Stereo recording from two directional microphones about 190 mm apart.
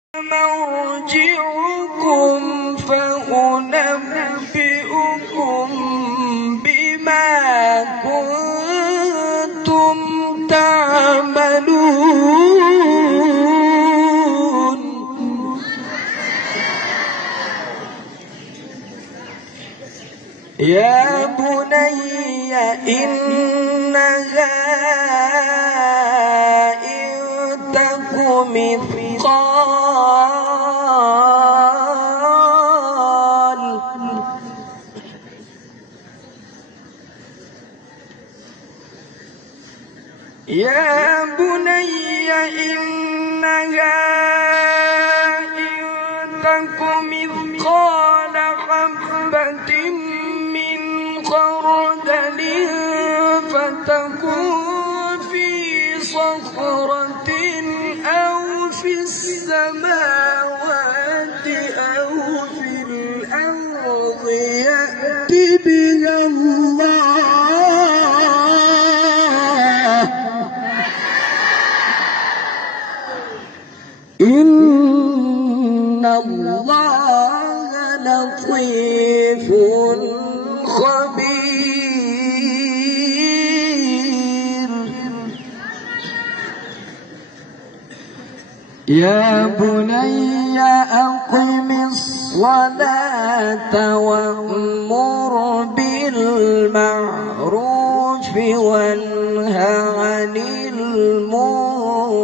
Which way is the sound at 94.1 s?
25° right (ahead or behind).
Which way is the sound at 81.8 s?
55° right (ahead or behind).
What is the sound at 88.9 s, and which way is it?
Mantra, 10° left (ahead or behind).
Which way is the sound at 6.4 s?
35° right (ahead or behind).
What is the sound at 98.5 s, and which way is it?
Mantra, 35° right (ahead or behind).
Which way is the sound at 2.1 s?
35° right (ahead or behind).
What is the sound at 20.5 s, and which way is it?
Mantra, 40° right (ahead or behind).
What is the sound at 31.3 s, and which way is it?
Humming, 40° right (ahead or behind).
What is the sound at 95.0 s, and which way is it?
Music, 25° right (ahead or behind).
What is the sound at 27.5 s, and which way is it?
Music, 35° right (ahead or behind).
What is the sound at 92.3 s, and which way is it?
Music, 20° right (ahead or behind).